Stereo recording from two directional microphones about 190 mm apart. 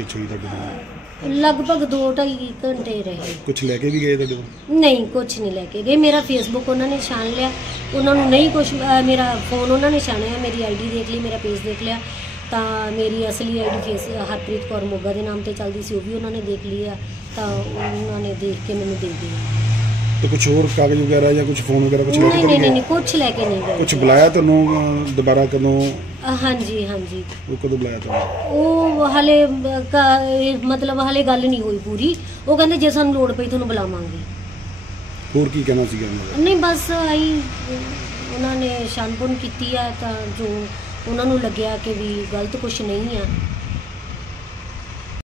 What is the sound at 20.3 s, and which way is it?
Speech, 55° right (ahead or behind).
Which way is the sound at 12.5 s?
10° right (ahead or behind).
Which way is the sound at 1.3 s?
5° right (ahead or behind).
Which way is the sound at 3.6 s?
55° right (ahead or behind).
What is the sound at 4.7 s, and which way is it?
A woman's voice, 5° right (ahead or behind).